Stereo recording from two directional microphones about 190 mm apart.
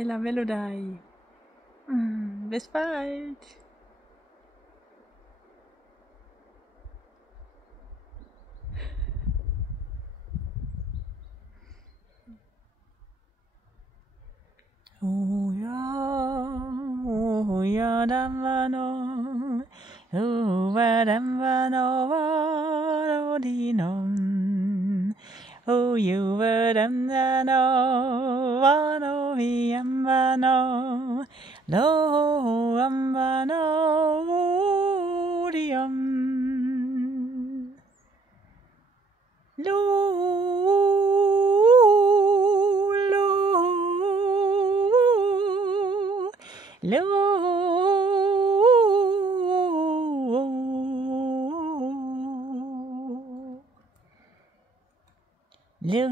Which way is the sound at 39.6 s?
20° right (ahead or behind).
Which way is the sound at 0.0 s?
Centre (ahead or behind).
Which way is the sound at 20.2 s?
25° right (ahead or behind).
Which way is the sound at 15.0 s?
15° right (ahead or behind).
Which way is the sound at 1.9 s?
Centre (ahead or behind).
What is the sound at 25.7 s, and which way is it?
Mantra, 20° right (ahead or behind).